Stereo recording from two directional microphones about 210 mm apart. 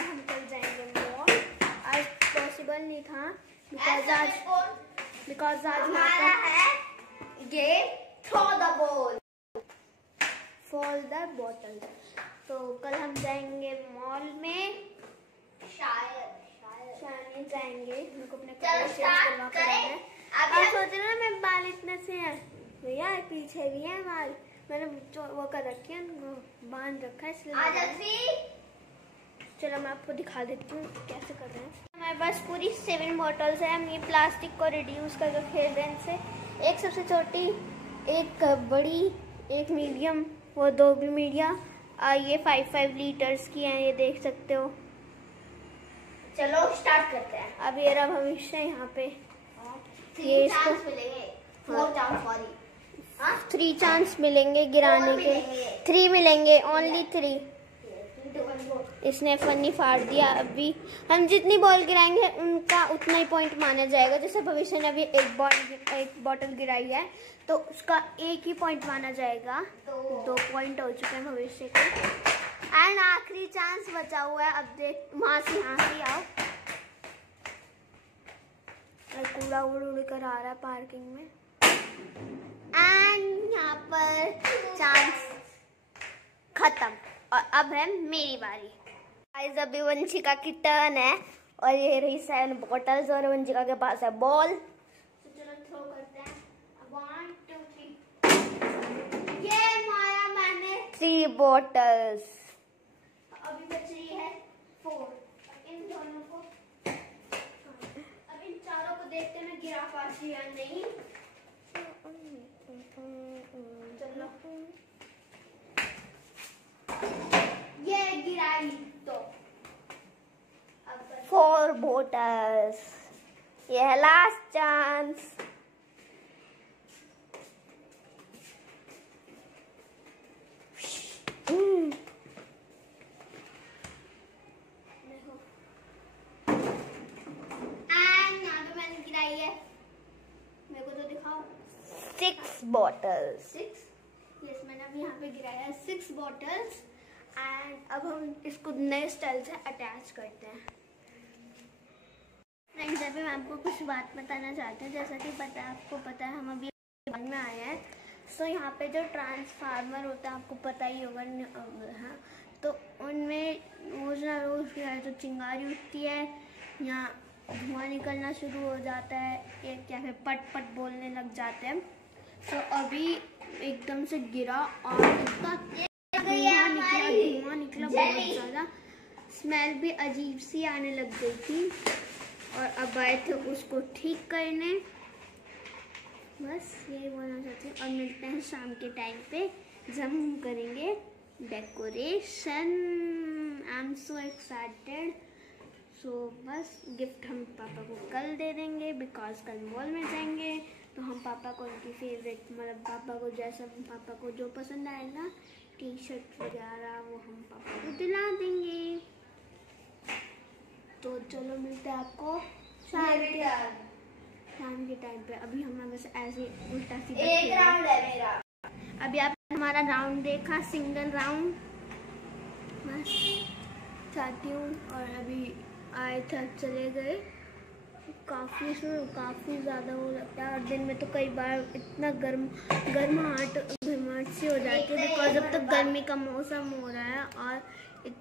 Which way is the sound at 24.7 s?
10° left (ahead or behind).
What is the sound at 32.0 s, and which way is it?
A woman's voice, 5° right (ahead or behind).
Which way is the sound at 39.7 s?
5° right (ahead or behind).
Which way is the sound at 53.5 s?
20° right (ahead or behind).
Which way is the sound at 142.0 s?
5° right (ahead or behind).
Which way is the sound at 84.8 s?
15° right (ahead or behind).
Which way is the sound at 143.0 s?
10° right (ahead or behind).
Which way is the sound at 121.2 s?
10° right (ahead or behind).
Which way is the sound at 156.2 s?
Centre (ahead or behind).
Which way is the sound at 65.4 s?
5° right (ahead or behind).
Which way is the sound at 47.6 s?
10° right (ahead or behind).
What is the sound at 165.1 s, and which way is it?
A woman's voice, 5° right (ahead or behind).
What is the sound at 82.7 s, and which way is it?
Child singing, 15° right (ahead or behind).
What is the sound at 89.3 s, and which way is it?
Speech, 10° right (ahead or behind).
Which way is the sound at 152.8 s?
Centre (ahead or behind).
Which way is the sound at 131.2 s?
Centre (ahead or behind).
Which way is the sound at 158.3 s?
10° right (ahead or behind).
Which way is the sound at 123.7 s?
10° right (ahead or behind).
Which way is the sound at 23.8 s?
10° left (ahead or behind).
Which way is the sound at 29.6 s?
10° right (ahead or behind).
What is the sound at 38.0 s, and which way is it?
A child's voice, 15° right (ahead or behind).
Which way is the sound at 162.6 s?
5° right (ahead or behind).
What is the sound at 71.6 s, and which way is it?
A child's voice, 5° right (ahead or behind).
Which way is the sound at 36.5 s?
15° right (ahead or behind).